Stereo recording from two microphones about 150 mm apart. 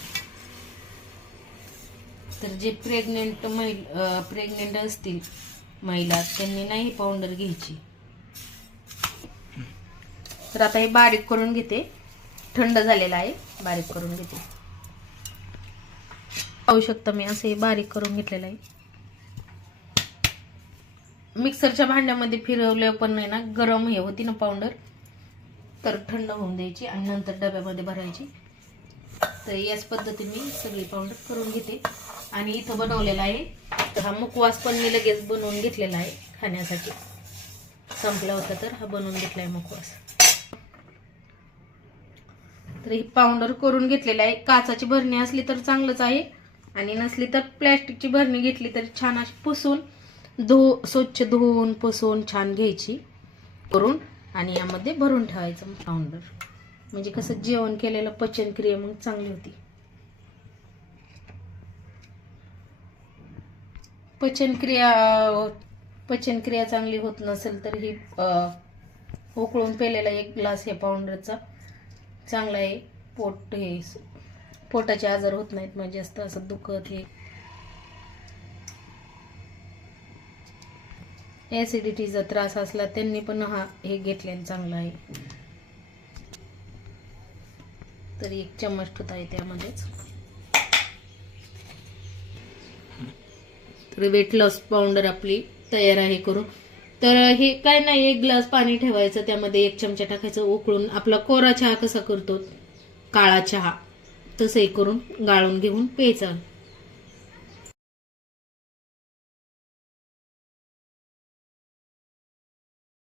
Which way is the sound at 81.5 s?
30° left (ahead or behind).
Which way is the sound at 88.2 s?
30° left (ahead or behind).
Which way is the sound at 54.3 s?
30° left (ahead or behind).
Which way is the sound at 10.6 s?
25° left (ahead or behind).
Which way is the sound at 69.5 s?
30° left (ahead or behind).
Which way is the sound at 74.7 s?
30° left (ahead or behind).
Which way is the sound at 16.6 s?
25° left (ahead or behind).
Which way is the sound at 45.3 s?
30° left (ahead or behind).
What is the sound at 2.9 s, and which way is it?
Speech, 40° left (ahead or behind).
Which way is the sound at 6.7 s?
40° left (ahead or behind).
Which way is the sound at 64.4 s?
25° left (ahead or behind).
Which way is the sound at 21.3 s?
30° left (ahead or behind).